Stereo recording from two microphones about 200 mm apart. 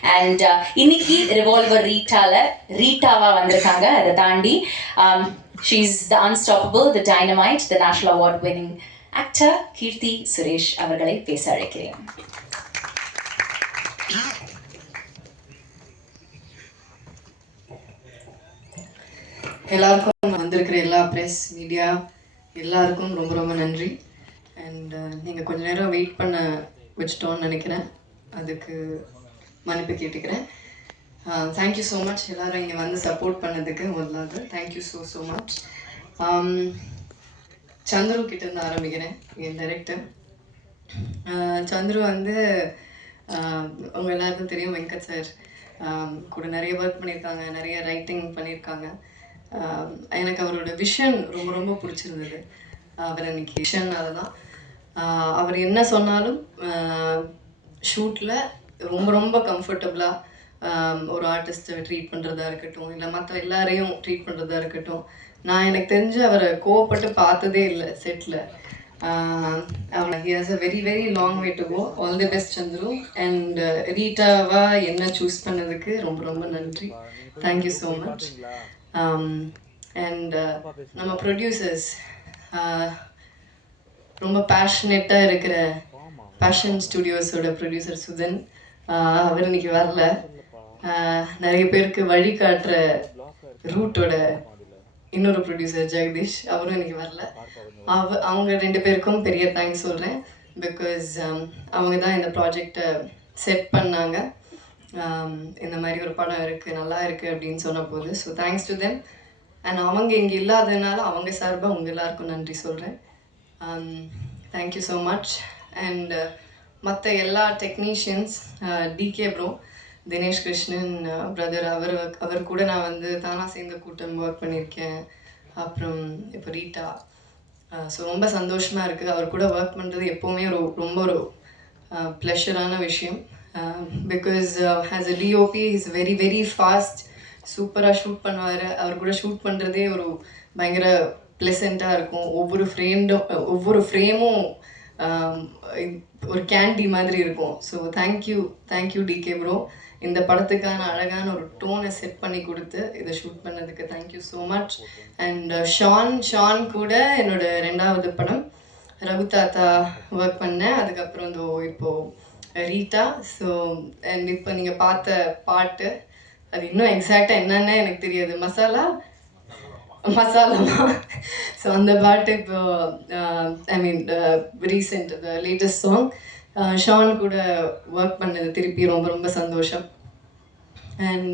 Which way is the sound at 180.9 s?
65° right (ahead or behind).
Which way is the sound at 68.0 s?
65° right (ahead or behind).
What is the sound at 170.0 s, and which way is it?
A woman's voice, 65° right (ahead or behind).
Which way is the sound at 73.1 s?
55° right (ahead or behind).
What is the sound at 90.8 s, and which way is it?
Speech, 65° right (ahead or behind).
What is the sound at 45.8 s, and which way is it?
Speech, 65° right (ahead or behind).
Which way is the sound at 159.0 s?
65° right (ahead or behind).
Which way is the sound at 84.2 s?
65° right (ahead or behind).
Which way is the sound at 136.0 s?
65° right (ahead or behind).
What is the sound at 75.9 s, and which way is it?
A woman's voice, 70° right (ahead or behind).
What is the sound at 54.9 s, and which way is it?
Speech, 70° right (ahead or behind).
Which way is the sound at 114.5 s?
65° right (ahead or behind).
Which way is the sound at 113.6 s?
65° right (ahead or behind).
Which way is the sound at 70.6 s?
55° right (ahead or behind).